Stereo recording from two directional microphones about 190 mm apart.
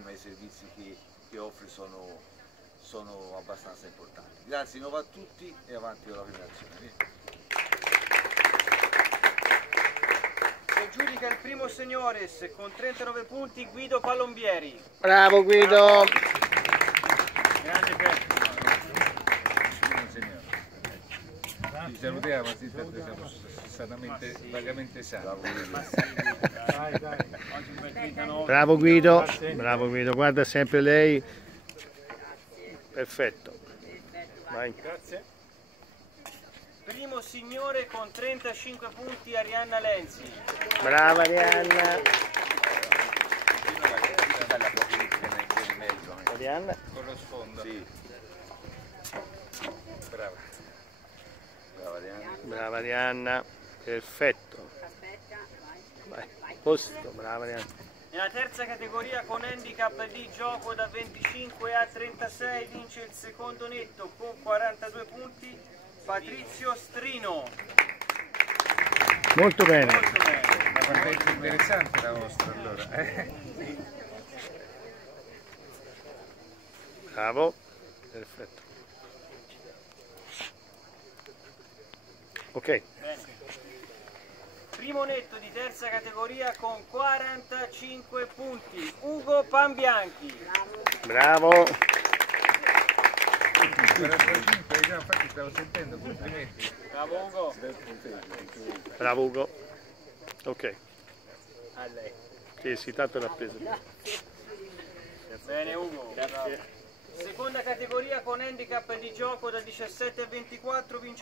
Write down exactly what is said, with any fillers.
ma i servizi che, che offre sono, sono abbastanza importanti. Grazie di nuovo a tutti e avanti con la premiazione. Si aggiudica il primo Seniores con trentanove punti Guido Pallombieri. Bravo Guido! Bravo. Grande per. Ci salutiamo, siamo sanamente, vagamente sani. Dai, dai. Bravo Guido, bravo Guido, guarda sempre lei. Perfetto. Vai. Grazie. Primo signore con trentacinque punti Arianna Lenzi. Brava Arianna. Arianna. Con lo sfondo. Sì. Brava. Brava Arianna. Brava Arianna. Perfetto. Aspetta, vai. Vai. Posto, brava Arianna. Nella terza categoria con handicap di gioco da venticinque a trentasei vince il secondo netto con quarantadue punti Patrizio Strino. Molto bene. Molto bene. Una partita interessante la vostra allora. Eh? Bravo. Perfetto. Ok. Bene. Primo netto di terza categoria con quarantacinque punti Ugo Pambianchi. Bravo. quarantacinque, infatti stavo sentendo, complimenti. Bravo Ugo. Bravo Ugo. Ok. A lei. Sì, sì, tanto l'ha preso. Bene Ugo. Grazie. Seconda categoria con handicap di gioco da diciassette a ventiquattro vince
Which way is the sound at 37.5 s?
15° left (ahead or behind).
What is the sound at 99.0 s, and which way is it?
Speech, centre (ahead or behind).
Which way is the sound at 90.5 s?
40° left (ahead or behind).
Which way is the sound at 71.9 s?
55° left (ahead or behind).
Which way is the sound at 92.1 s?
50° left (ahead or behind).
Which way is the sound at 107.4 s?
20° left (ahead or behind).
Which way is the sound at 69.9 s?
50° left (ahead or behind).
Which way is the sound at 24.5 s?
10° right (ahead or behind).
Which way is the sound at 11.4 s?
10° left (ahead or behind).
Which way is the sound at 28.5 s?
Centre (ahead or behind).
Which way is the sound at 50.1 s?
15° right (ahead or behind).